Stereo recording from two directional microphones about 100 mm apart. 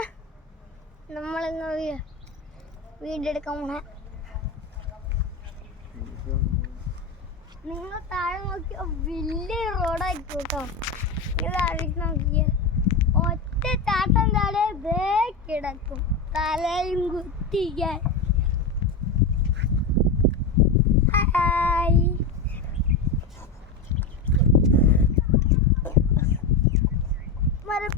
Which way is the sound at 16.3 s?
5° right (ahead or behind).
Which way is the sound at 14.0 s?
Centre (ahead or behind).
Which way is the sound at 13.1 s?
10° left (ahead or behind).